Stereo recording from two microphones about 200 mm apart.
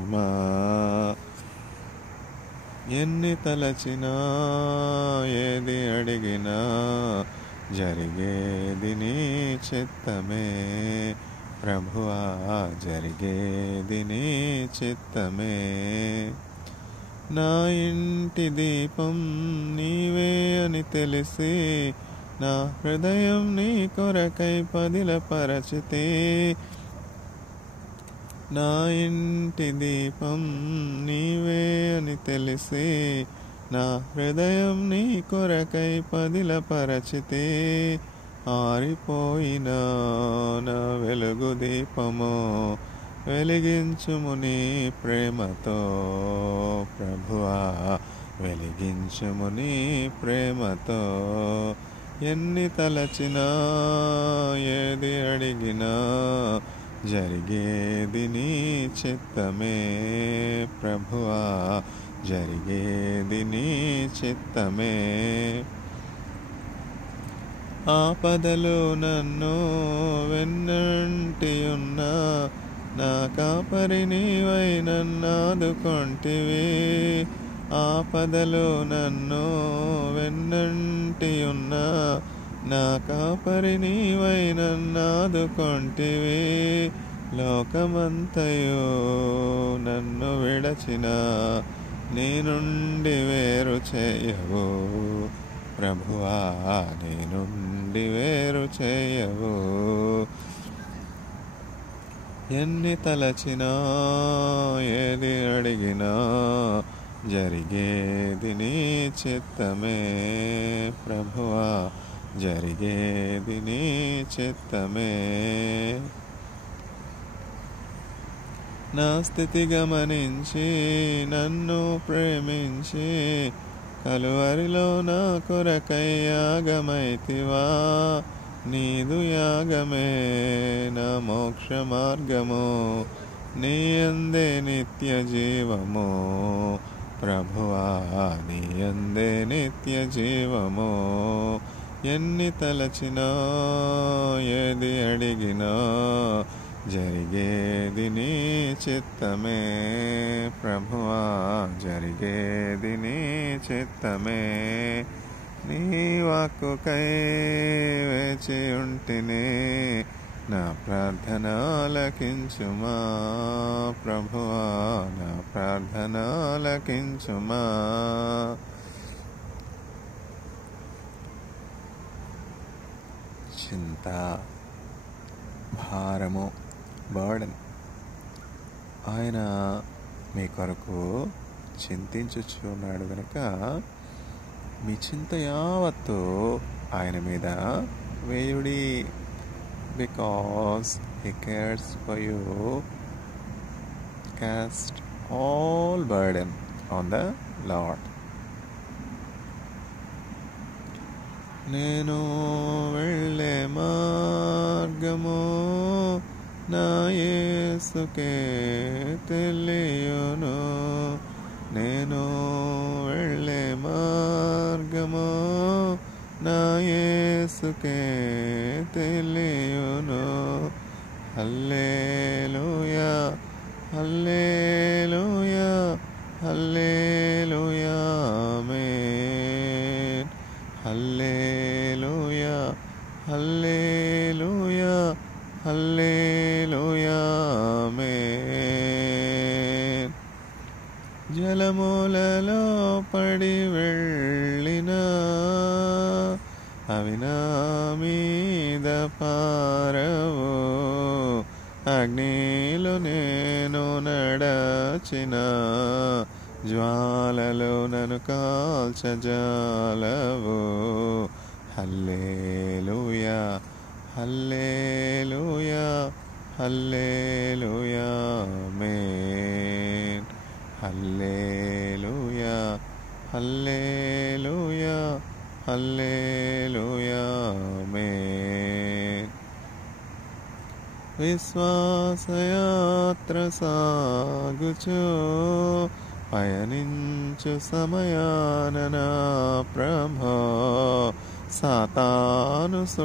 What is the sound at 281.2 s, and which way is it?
Speech, 30° left (ahead or behind).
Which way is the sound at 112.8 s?
30° left (ahead or behind).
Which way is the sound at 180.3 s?
15° left (ahead or behind).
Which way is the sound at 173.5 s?
20° left (ahead or behind).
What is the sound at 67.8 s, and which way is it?
Mantra, 30° left (ahead or behind).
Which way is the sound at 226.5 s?
25° left (ahead or behind).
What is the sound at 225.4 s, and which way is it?
Vehicle, 25° left (ahead or behind).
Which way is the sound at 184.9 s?
20° left (ahead or behind).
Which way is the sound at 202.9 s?
25° left (ahead or behind).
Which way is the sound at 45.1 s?
25° left (ahead or behind).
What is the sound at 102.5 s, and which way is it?
Mantra, 30° left (ahead or behind).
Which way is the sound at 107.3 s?
30° left (ahead or behind).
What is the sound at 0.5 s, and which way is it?
Mantra, 45° left (ahead or behind).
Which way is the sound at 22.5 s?
25° left (ahead or behind).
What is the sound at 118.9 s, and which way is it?
Mantra, 30° left (ahead or behind).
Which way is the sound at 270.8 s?
25° left (ahead or behind).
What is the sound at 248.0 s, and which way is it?
Mantra, 25° left (ahead or behind).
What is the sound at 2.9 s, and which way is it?
Speech, 25° left (ahead or behind).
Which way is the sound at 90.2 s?
30° left (ahead or behind).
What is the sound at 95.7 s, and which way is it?
Speech, 30° left (ahead or behind).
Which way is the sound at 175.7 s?
20° left (ahead or behind).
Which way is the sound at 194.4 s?
20° left (ahead or behind).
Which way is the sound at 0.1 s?
30° left (ahead or behind).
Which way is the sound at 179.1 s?
20° left (ahead or behind).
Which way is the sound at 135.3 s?
30° left (ahead or behind).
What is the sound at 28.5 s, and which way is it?
Mantra, 25° left (ahead or behind).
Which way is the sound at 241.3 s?
25° left (ahead or behind).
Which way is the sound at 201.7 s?
25° left (ahead or behind).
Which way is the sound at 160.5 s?
20° left (ahead or behind).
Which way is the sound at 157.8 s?
15° left (ahead or behind).